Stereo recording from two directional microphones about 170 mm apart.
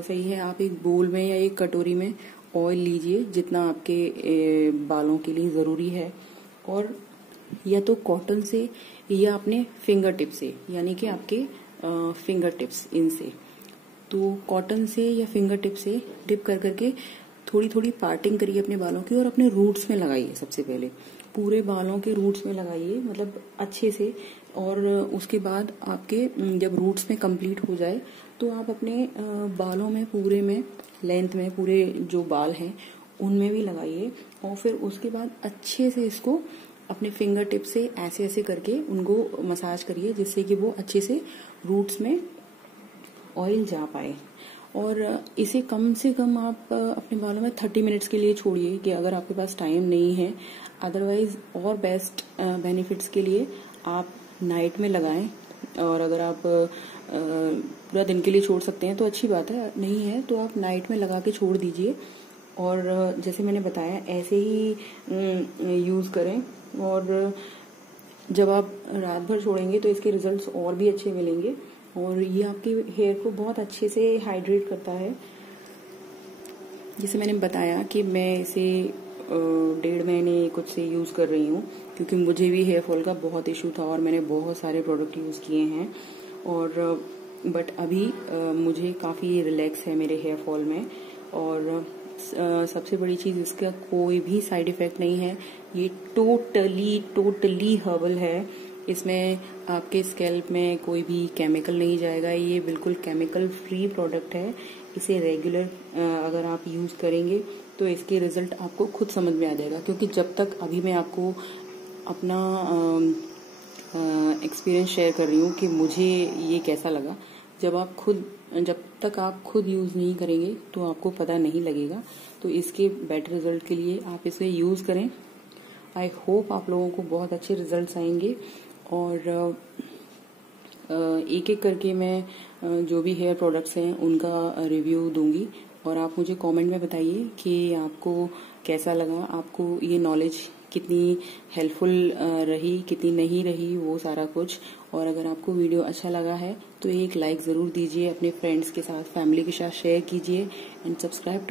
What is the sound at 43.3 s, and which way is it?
Speech, 35° right (ahead or behind).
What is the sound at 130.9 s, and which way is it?
A woman's voice, 35° right (ahead or behind).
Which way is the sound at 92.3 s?
40° right (ahead or behind).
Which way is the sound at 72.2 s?
45° right (ahead or behind).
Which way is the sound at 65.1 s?
30° right (ahead or behind).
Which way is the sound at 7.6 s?
45° right (ahead or behind).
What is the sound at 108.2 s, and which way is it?
Speech, 45° right (ahead or behind).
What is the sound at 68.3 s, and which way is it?
Speech, 45° right (ahead or behind).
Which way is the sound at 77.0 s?
45° right (ahead or behind).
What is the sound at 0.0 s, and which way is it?
Speech, 45° right (ahead or behind).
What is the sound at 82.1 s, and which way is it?
Speech, 50° right (ahead or behind).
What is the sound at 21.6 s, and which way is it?
Speech, 40° right (ahead or behind).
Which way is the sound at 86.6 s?
35° right (ahead or behind).